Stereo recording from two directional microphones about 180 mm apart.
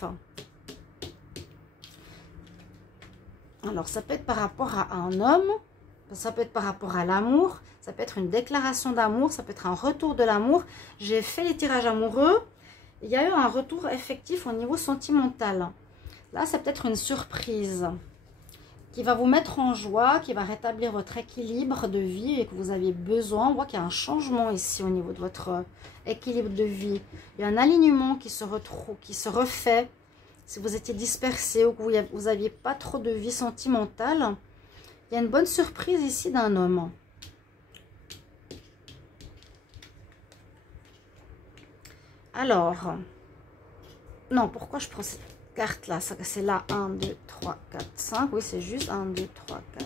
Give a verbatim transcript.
Alors, ça peut être par rapport à un homme, ça peut être par rapport à l'amour, ça peut être une déclaration d'amour, ça peut être un retour de l'amour. J'ai fait les tirages amoureux, il y a eu un retour effectif au niveau sentimental. Là, c'est peut-être une surprise qui va vous mettre en joie, qui va rétablir votre équilibre de vie et que vous aviez besoin. On voit qu'il y a un changement ici au niveau de votre équilibre de vie. Il y a un alignement qui se retrouve, qui se refait. Si vous étiez dispersé ou que vous n'aviez pas trop de vie sentimentale, il y a une bonne surprise ici d'un homme. Alors, non, pourquoi je prends cette carte là? C'est là un, deux, trois, quatre, cinq. Oui, c'est juste un, deux, trois, quatre.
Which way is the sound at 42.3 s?
5° left (ahead or behind).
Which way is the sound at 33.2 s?
15° left (ahead or behind).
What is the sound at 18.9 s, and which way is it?
A woman's voice, 25° left (ahead or behind).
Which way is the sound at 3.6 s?
25° left (ahead or behind).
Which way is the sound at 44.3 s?
5° left (ahead or behind).